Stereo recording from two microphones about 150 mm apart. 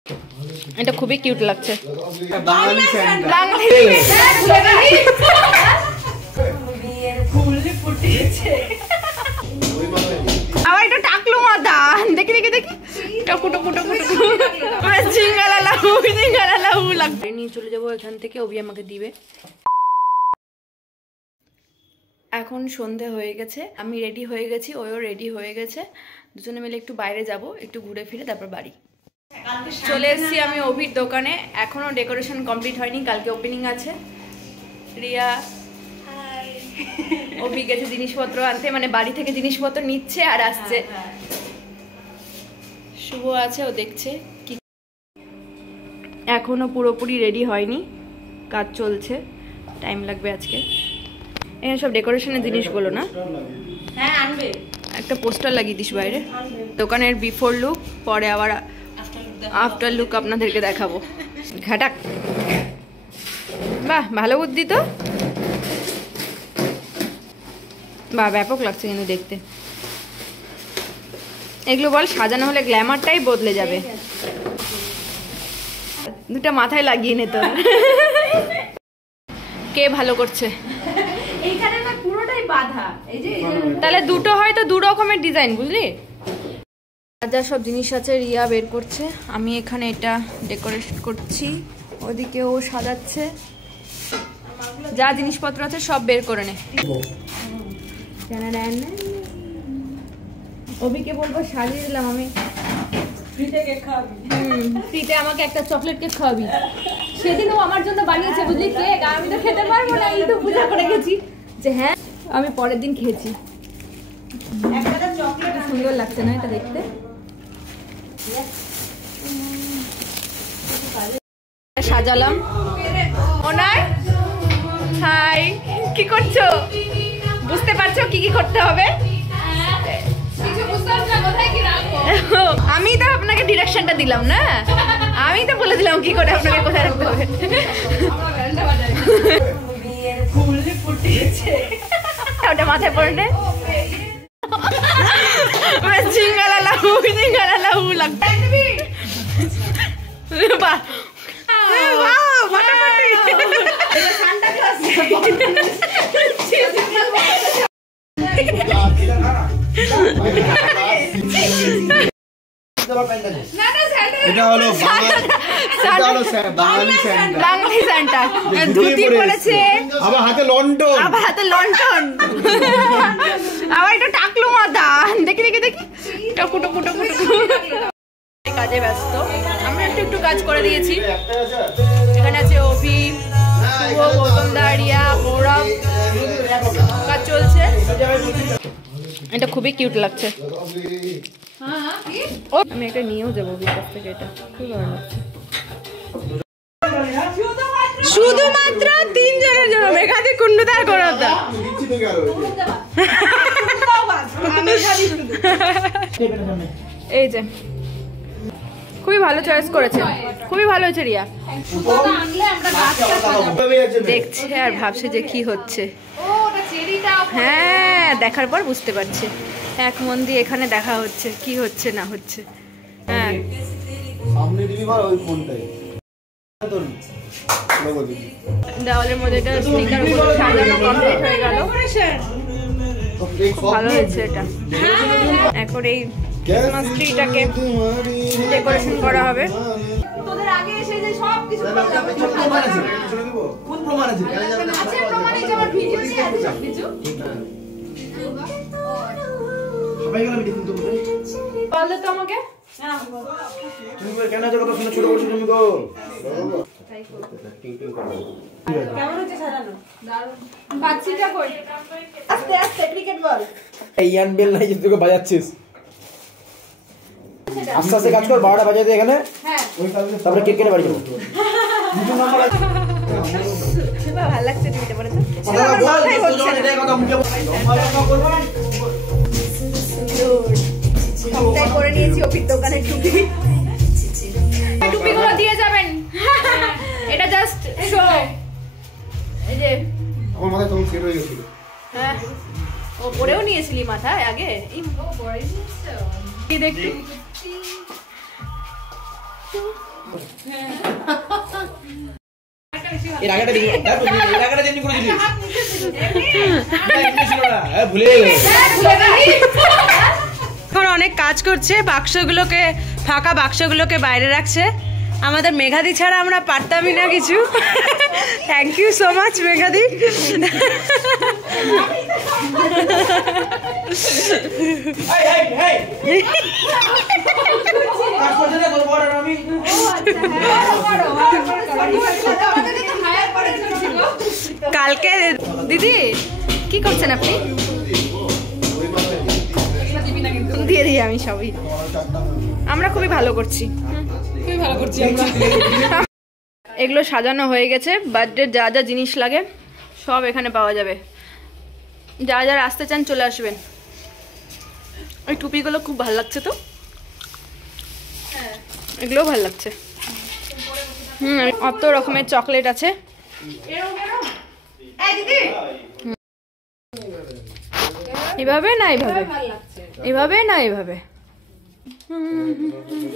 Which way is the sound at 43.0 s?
45° right (ahead or behind).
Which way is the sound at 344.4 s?
65° right (ahead or behind).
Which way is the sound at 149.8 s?
10° right (ahead or behind).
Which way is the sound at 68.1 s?
5° left (ahead or behind).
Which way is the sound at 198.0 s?
40° right (ahead or behind).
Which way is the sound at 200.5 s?
5° right (ahead or behind).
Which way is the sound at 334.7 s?
10° right (ahead or behind).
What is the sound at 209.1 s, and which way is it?
A woman's voice, 20° right (ahead or behind).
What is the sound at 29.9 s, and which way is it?
A woman's voice, centre (ahead or behind).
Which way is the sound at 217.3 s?
15° right (ahead or behind).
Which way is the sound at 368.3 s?
20° right (ahead or behind).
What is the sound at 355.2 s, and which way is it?
Speech, 10° right (ahead or behind).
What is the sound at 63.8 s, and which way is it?
Speech, centre (ahead or behind).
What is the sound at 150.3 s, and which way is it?
A woman's voice, 5° right (ahead or behind).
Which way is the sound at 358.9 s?
5° left (ahead or behind).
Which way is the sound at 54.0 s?
90° right.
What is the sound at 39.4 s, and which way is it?
A woman's voice, 20° right (ahead or behind).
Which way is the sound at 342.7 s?
10° right (ahead or behind).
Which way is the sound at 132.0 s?
15° right (ahead or behind).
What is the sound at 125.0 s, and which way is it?
Speech, 10° right (ahead or behind).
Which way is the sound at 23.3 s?
10° right (ahead or behind).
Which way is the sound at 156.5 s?
55° left (ahead or behind).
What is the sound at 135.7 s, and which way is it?
Speech, 10° right (ahead or behind).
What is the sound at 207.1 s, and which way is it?
A woman's voice, 20° right (ahead or behind).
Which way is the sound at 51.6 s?
10° right (ahead or behind).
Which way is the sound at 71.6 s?
Centre (ahead or behind).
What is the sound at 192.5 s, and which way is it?
Speech, 15° right (ahead or behind).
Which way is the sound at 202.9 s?
15° right (ahead or behind).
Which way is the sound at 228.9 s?
Centre (ahead or behind).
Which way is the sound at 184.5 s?
5° left (ahead or behind).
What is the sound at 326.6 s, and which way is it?
Giggle, 20° right (ahead or behind).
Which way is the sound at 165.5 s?
Centre (ahead or behind).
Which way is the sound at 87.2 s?
10° left (ahead or behind).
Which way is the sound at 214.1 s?
15° right (ahead or behind).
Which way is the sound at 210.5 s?
10° right (ahead or behind).